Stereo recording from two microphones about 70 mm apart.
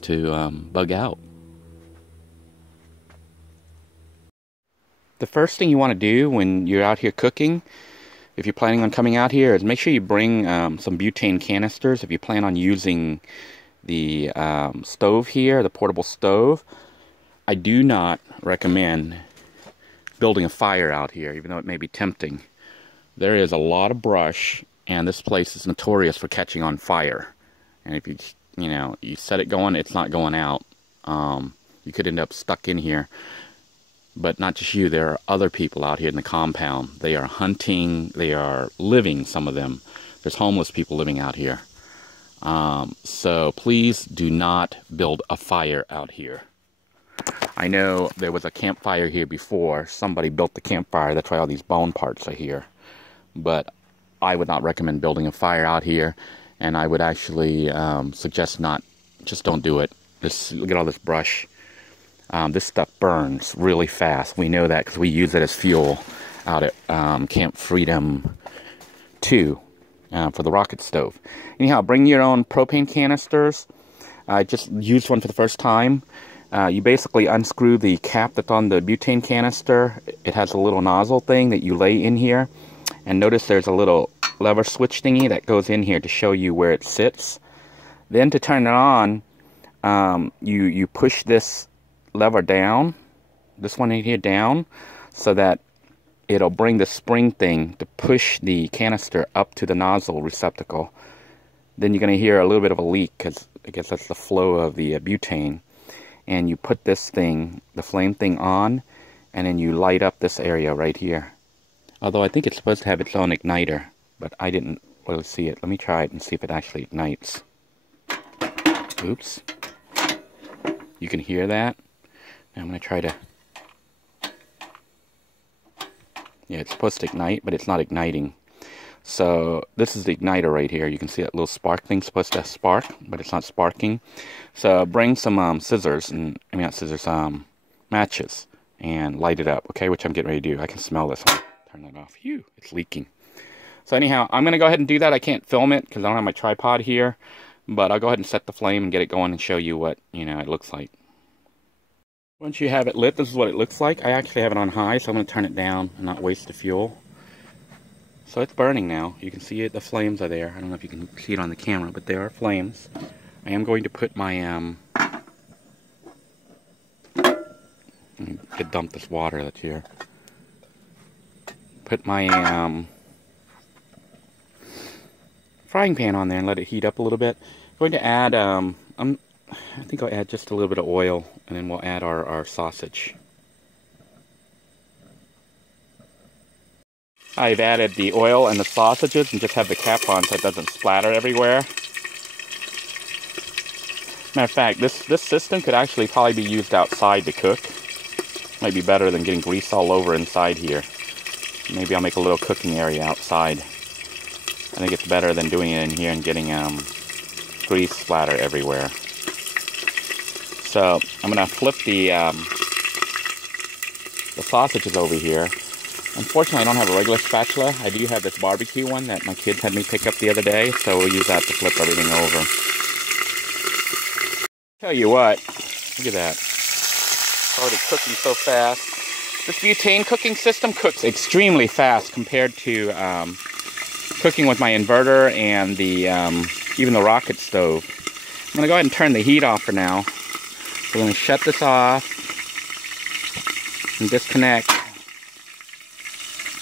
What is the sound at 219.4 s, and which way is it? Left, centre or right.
Speech, left.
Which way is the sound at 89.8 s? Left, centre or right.
Left.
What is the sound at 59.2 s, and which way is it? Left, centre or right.
Speech, left.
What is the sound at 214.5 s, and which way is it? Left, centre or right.
Speech, left.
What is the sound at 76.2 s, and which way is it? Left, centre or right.
Speech, left.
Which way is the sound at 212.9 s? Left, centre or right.
Centre.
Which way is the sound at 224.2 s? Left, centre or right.
Centre.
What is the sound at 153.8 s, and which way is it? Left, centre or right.
Speech, left.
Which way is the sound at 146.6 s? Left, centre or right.
Left.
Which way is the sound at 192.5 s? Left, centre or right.
Left.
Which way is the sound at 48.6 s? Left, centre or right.
Left.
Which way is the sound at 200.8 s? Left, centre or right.
Left.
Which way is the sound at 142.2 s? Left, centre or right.
Centre.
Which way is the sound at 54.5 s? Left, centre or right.
Left.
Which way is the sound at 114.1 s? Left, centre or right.
Left.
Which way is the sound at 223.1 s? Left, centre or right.
Centre.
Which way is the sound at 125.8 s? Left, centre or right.
Centre.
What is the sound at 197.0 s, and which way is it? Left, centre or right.
Speech, right.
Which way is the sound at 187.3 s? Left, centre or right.
Right.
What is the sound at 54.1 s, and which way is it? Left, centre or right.
Speech, left.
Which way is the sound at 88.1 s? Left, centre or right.
Left.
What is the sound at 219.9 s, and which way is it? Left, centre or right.
Speech, left.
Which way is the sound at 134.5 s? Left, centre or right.
Centre.